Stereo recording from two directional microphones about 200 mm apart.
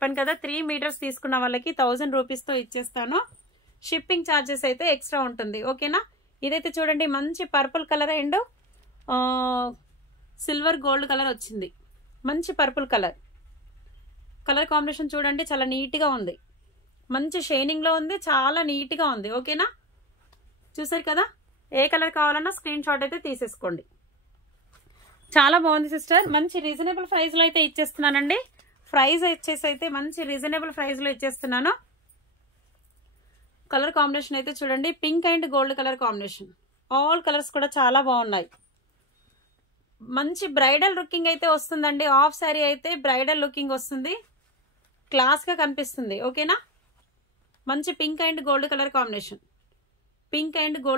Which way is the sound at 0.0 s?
5° left (ahead or behind).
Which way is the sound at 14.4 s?
20° left (ahead or behind).